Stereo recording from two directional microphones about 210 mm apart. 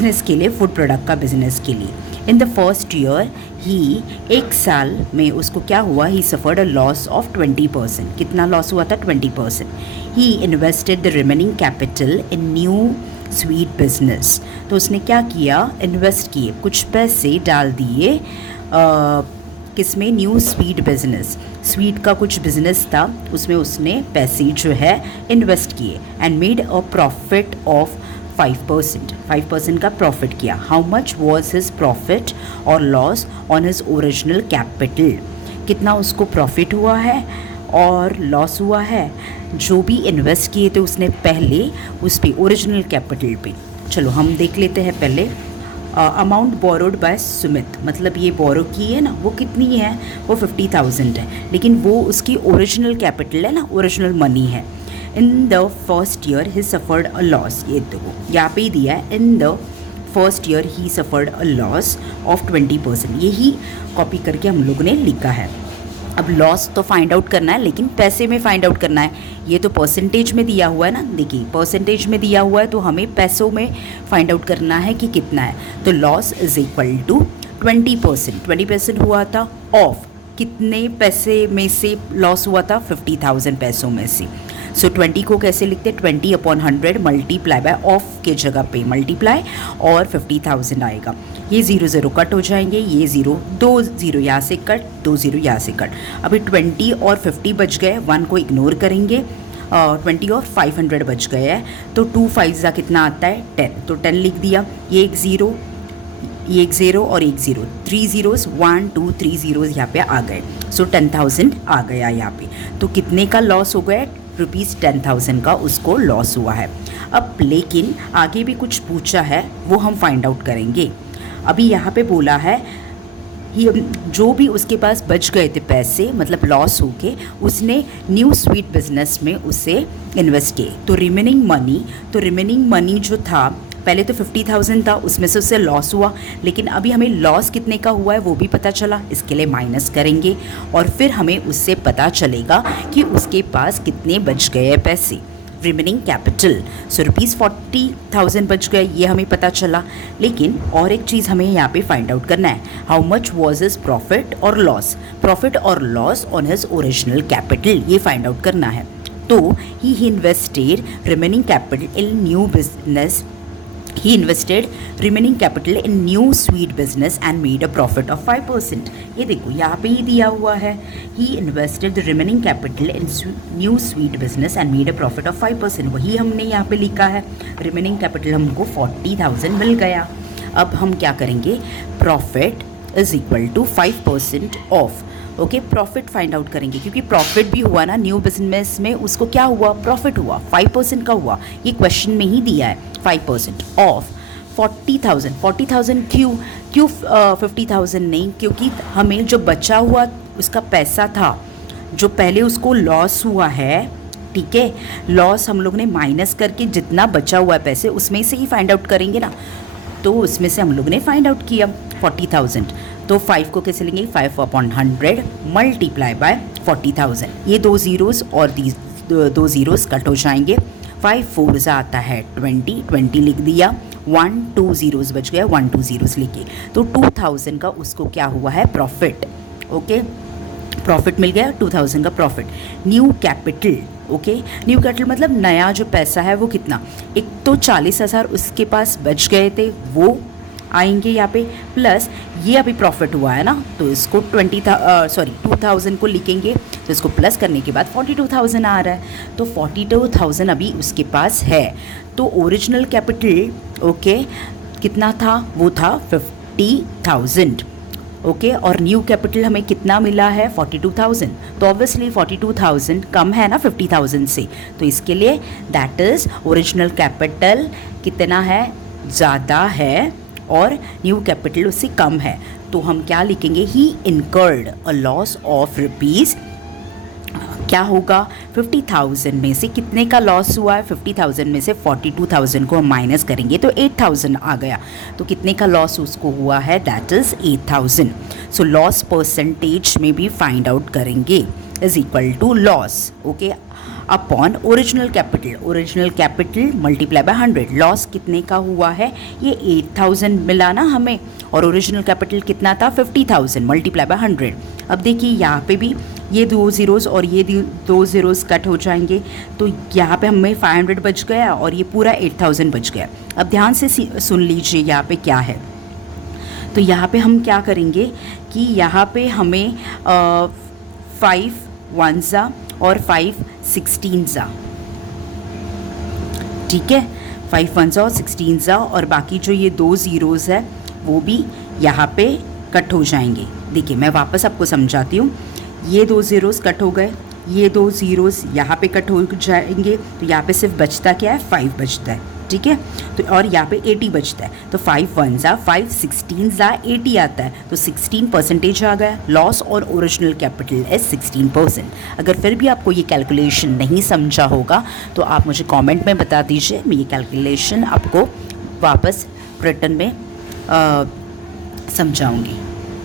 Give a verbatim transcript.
Business के लिए, food product का बिजनेस के लिए। इन द फर्स्ट ईयर ही, एक साल में उसको क्या हुआ, ही suffered a loss of twenty percent. कितना लॉस हुआ था? Twenty percent. He invested the remaining capital in new sweet business. तो उसने क्या किया, इन्वेस्ट किए, कुछ पैसे डाल दिए किसमें, न्यू स्वीट बिजनेस। स्वीट का कुछ बिजनेस था, उसमें उसने पैसे जो है इन्वेस्ट किए and made a profit of five percent. Five percent का प्रॉफिट किया। How much was his profit और loss on his original capital? कितना उसको प्रॉफिट हुआ है और लॉस हुआ है? जो भी इन्वेस्ट किए थे उसने पहले, उस पे ओरिजिनल कैपिटल पे। चलो हम देख लेते हैं पहले। अमाउंट बोरोड बाय सुमित, मतलब ये बोरो की है ना, वो कितनी है, वो फिफ्टी थाउजेंड है, लेकिन वो उसकी ओरिजिनल कैपिटल है ना, ओरिजिनल मनी है। In the first year he suffered a loss, ये देखो यहाँ पे ही दिया है, in the first year he suffered a loss of twenty percent. यही कॉपी करके हम लोगों ने लिखा है। अब लॉस तो फाइंड आउट करना है, लेकिन पैसे में फाइंड आउट करना है। ये तो परसेंटेज में दिया हुआ है ना, देखिए परसेंटेज में दिया हुआ है, तो हमें पैसों में फाइंड आउट करना है कि कितना है। तो loss is equal to twenty percent. Twenty percent हुआ था ऑफ कितने पैसे में से लॉस हुआ था, फिफ्टी थाउजेंड पैसों में से। सो so, ट्वेंटी को कैसे लिखते हैं, twenty upon hundred multiply by of के जगह पे मल्टीप्लाई और फिफ्टी थाउजेंड आएगा। ये ज़ीरो ज़ीरो कट हो जाएंगे, ये ज़ीरो, दो ज़ीरो यहाँ से कट, दो ज़ीरो यहाँ से कट। अभी ट्वेंटी और फिफ्टी बच गए, वन को इग्नोर करेंगे, ट्वेंटी और फाइव हंड्रेड बच गए हैं, तो टू फाइव ज़ा कितना आता है, टेन। तो टेन लिख दिया, ये एक ज़ीरो, ये एक ज़ीरो और एक zero, three zeros, one two three zeros यहाँ पे आ गए। सो टेन थाउजेंड आ गया यहाँ पे। तो कितने का लॉस हो गया, रुपीज़ टेन थाउजेंड का उसको लॉस हुआ है। अब लेकिन आगे भी कुछ पूछा है, वो हम फाइंड आउट करेंगे। अभी यहाँ पे बोला है जो भी उसके पास बच गए थे पैसे, मतलब लॉस हो के, उसने न्यू स्वीट बिजनेस में उसे इन्वेस्ट किए। तो रिमेनिंग मनी, तो रिमेनिंग मनी जो था, पहले तो फिफ्टी थाउजेंड था, उसमें से उससे लॉस हुआ, लेकिन अभी हमें लॉस कितने का हुआ है वो भी पता चला, इसके लिए माइनस करेंगे और फिर हमें उससे पता चलेगा कि उसके पास कितने बच गए पैसे, remaining capital. So rupees forty thousand बच गए, ये हमें पता चला। लेकिन और एक चीज़ हमें यहाँ पे फाइंड आउट करना है, how much was his profit और लॉस, प्रॉफिट और loss on his original capital, ये फाइंड आउट करना है। तो ही invested remaining capital in new business, he invested remaining capital in new sweet business and made a profit of five percent. ये देखो यहाँ पे ही दिया हुआ है, he invested the remaining capital in new sweet business and made a profit of five percent. वही हमने यहाँ पे लिखा है, remaining capital हमको forty thousand मिल गया। अब हम क्या करेंगे, profit is equal to five percent of, okay profit find out करेंगे, क्योंकि प्रॉफिट भी हुआ ना न्यू बिजनेस में, उसको क्या हुआ, प्रॉफिट हुआ, फाइव परसेंट का हुआ, ये क्वेश्चन में ही दिया है, five percent of forty thousand forty thousand क्यों क्यों फिफ्टी थाउजेंड नहीं? क्योंकि हमें जो बचा हुआ उसका पैसा था, जो पहले उसको लॉस हुआ है, ठीक है, लॉस हम लोग ने माइनस करके जितना बचा हुआ है पैसे उसमें से ही फाइंड आउट करेंगे ना, तो उसमें से हम लोग ने फाइंड आउट किया फोर्टी थाउजेंड। तो फाइव को कैसे लेंगे? Five upon hundred multiply by forty thousand. ये दो ज़ीरोज़ और दी दो ज़ीरोज़ कट हो जाएंगे। फाइव फोर ज़ा आता है ट्वेंटी, ट्वेंटी लिख दिया, वन टू ज़ीरोज़ बच गया, वन टू ज़ीरोज़ लिखे, तो टू थाउजेंड का उसको क्या हुआ है? प्रॉफिट। ओके, प्रॉफिट मिल गया, टू थाउजेंड का profit. New capital, okay, new capital मतलब नया जो पैसा है वो कितना? एक तो चालीस हज़ार उसके पास बच गए थे, वो आएंगे यहाँ पे, प्लस ये अभी प्रॉफिट हुआ है ना, तो इसको ट्वेंटी था सॉरी टू थाउजेंड को लिखेंगे, तो इसको प्लस करने के बाद फोर्टी टू थाउजेंड आ रहा है, तो फोर्टी टू थाउजेंड अभी उसके पास है। तो ओरिजिनल कैपिटल, ओके, कितना था? वो था फिफ्टी थाउजेंड, ओके, और न्यू कैपिटल हमें कितना मिला है? Forty two thousand. तो ऑब्वियसली फोर्टी टू थाउजेंड कम है ना फिफ्टी थाउजेंड से, तो इसके लिए दैट इज़ ओरिजिनल कैपिटल कितना है? ज़्यादा है और न्यू कैपिटल उससे कम है, तो हम क्या लिखेंगे? ही incurred a loss of rupees, क्या होगा? फिफ्टी थाउजेंड में से कितने का लॉस हुआ है? फिफ्टी थाउजेंड में से फोर्टी टू थाउजेंड को हम माइनस करेंगे तो एट थाउजेंड आ गया, तो कितने का लॉस उसको हुआ है? That is eight thousand. So loss percentage में भी फाइंड आउट करेंगे, is equal to loss, okay, upon original capital, original capital multiply by hundred. Loss कितने का हुआ है? ये एट थाउजेंड मिला ना हमें, और ओरिजिनल कैपिटल कितना था? Fifty thousand multiply by hundred. अब देखिए यहाँ पे भी ये दो ज़ीरोज़ और ये दो ज़ीरोज़ कट हो जाएंगे, तो यहाँ पे हमें फाइव हंड्रेड बच गया और ये पूरा एट थाउजेंड बच गया। अब ध्यान से सुन लीजिए यहाँ पे क्या है, तो यहाँ पे हम क्या करेंगे कि यहाँ पे हमें फाइव वन ज़ा और फाइव सिक्सटीन ज़ा, ठीक है, फाइव वन ज़ा और सिक्सटीन ज़ा, और बाकी जो ये दो ज़ीरोज़ है वो भी यहाँ पे कट हो जाएंगे। देखिए मैं वापस आपको समझाती हूँ, ये दो ज़ीरोज़ कट हो गए, ये दो ज़ीरोज़ यहाँ पे कट हो जाएंगे, तो यहाँ पे सिर्फ बचता क्या है? फाइव बचता है, ठीक है, तो और यहाँ पे एटी बचता है, तो फाइव वन ज़ा फाइव, सिक्सटीन ज़ा एटी आता है, तो सिक्सटीन परसेंटेज आ गया। लॉस और original capital is sixteen percent. अगर फिर भी आपको ये कैलकुलेशन नहीं समझा होगा तो आप मुझे कमेंट में बता दीजिए, मैं ये कैलकुलेशन आपको वापस रिटर्न में समझाऊँगी।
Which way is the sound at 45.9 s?
50° right (ahead or behind).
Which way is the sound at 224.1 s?
55° right (ahead or behind).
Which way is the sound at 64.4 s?
55° right (ahead or behind).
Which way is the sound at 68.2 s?
50° right (ahead or behind).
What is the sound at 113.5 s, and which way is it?
A woman's voice, 55° right (ahead or behind).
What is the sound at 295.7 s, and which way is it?
Speech, 50° right (ahead or behind).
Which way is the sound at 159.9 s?
55° right (ahead or behind).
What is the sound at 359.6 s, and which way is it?
A woman's voice, 55° right (ahead or behind).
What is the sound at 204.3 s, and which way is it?
A woman's voice, 55° right (ahead or behind).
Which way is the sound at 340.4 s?
55° right (ahead or behind).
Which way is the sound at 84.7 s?
55° right (ahead or behind).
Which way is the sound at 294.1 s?
55° right (ahead or behind).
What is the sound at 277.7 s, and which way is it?
A woman's voice, 55° right (ahead or behind).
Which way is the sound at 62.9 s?
55° right (ahead or behind).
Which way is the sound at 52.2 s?
55° right (ahead or behind).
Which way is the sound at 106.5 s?
55° right (ahead or behind).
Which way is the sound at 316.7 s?
60° right (ahead or behind).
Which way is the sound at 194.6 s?
50° right (ahead or behind).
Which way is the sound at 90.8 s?
55° right (ahead or behind).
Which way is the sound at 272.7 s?
50° right (ahead or behind).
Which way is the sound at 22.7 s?
55° right (ahead or behind).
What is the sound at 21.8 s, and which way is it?
A woman's voice, 55° right (ahead or behind).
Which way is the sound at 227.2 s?
50° right (ahead or behind).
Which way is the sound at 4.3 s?
55° right (ahead or behind).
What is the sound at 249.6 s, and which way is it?
A woman's voice, 45° right (ahead or behind).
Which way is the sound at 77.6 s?
55° right (ahead or behind).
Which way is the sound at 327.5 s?
60° right (ahead or behind).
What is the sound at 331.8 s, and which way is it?
Speech, 60° right (ahead or behind).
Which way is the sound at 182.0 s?
55° right (ahead or behind).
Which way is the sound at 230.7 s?
55° right (ahead or behind).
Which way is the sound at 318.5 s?
60° right (ahead or behind).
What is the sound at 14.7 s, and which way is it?
A woman's voice, 55° right (ahead or behind).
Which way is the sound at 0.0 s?
55° right (ahead or behind).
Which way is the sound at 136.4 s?
55° right (ahead or behind).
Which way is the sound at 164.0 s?
55° right (ahead or behind).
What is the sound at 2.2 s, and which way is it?
A woman's voice, 55° right (ahead or behind).